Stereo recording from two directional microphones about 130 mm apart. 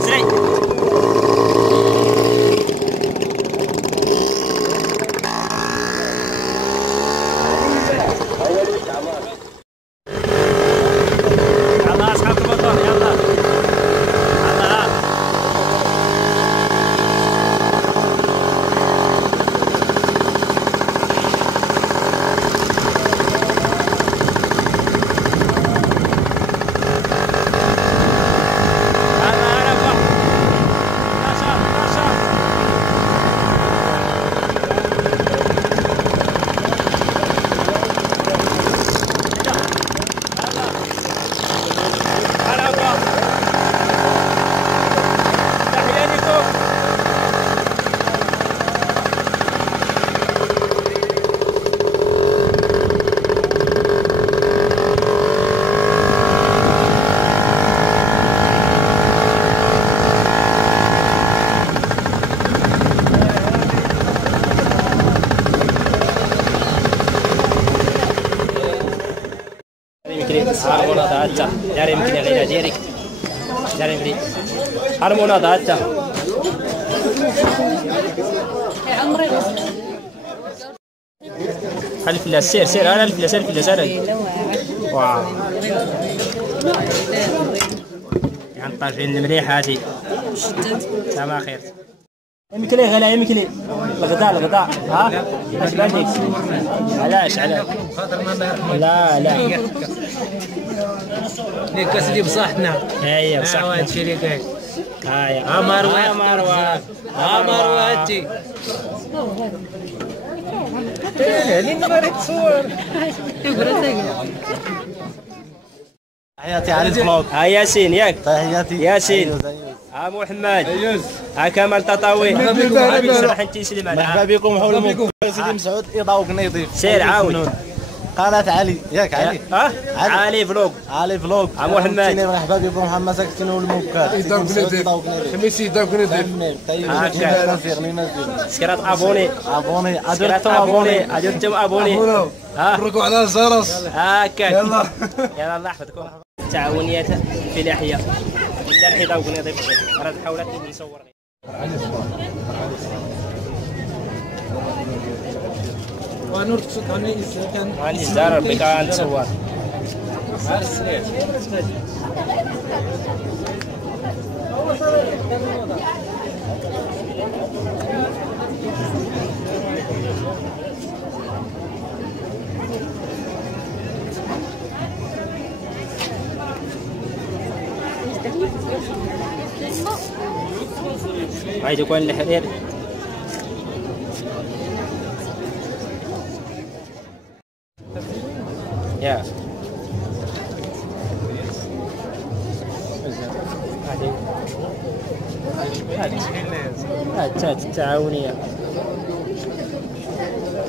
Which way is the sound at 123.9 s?
90° right.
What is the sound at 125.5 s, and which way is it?
A man's voice, 35° right (ahead or behind).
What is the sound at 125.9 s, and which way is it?
Speech, 15° right (ahead or behind).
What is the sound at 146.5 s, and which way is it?
Speech, 15° right (ahead or behind).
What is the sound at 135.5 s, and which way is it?
A man's voice, 10° left (ahead or behind).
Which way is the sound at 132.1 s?
25° right (ahead or behind).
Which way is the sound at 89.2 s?
15° left (ahead or behind).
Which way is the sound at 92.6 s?
25° right (ahead or behind).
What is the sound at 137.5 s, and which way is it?
A man's voice, 15° right (ahead or behind).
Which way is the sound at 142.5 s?
Centre (ahead or behind).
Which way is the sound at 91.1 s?
15° left (ahead or behind).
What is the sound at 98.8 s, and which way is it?
Speech, 45° right (ahead or behind).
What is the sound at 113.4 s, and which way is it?
Speech, 20° left (ahead or behind).